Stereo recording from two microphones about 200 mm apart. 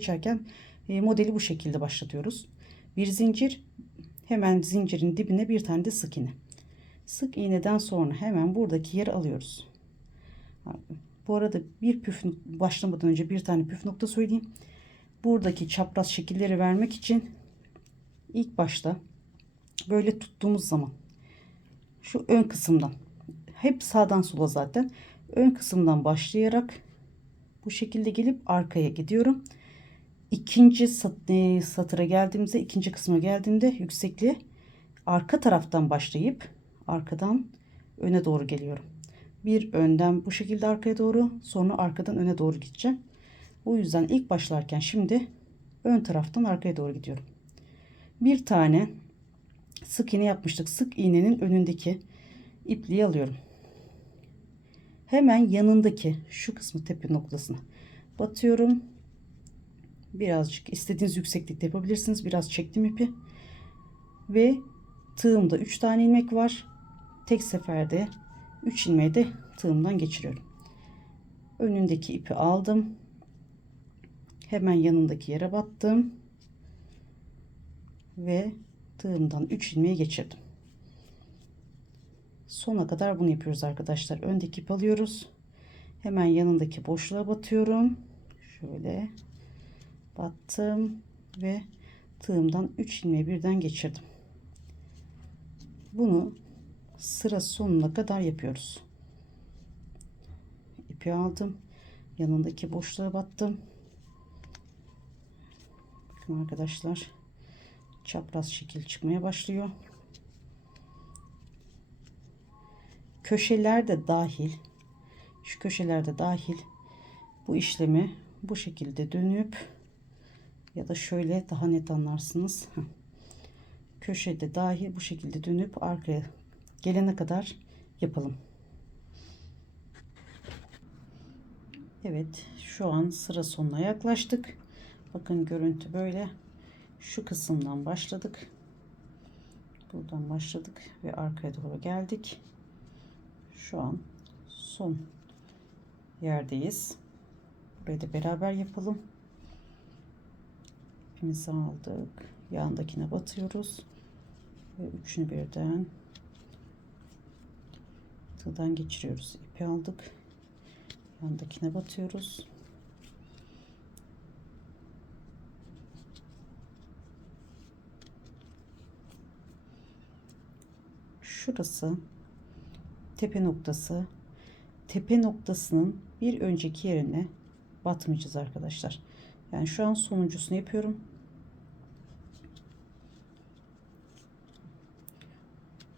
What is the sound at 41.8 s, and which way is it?
Speech, 25° right (ahead or behind).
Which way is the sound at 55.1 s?
45° right (ahead or behind).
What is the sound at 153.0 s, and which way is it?
Speech, 25° right (ahead or behind).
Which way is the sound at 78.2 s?
45° right (ahead or behind).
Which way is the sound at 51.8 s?
45° right (ahead or behind).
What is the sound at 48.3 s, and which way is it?
Speech, 45° right (ahead or behind).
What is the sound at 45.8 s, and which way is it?
Speech, 45° right (ahead or behind).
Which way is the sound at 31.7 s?
20° right (ahead or behind).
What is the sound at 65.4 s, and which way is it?
Speech, 45° right (ahead or behind).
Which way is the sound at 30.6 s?
45° right (ahead or behind).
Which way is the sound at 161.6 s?
45° right (ahead or behind).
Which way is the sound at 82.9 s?
45° right (ahead or behind).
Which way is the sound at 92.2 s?
45° right (ahead or behind).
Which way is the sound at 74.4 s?
45° right (ahead or behind).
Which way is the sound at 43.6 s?
25° right (ahead or behind).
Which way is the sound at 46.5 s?
45° right (ahead or behind).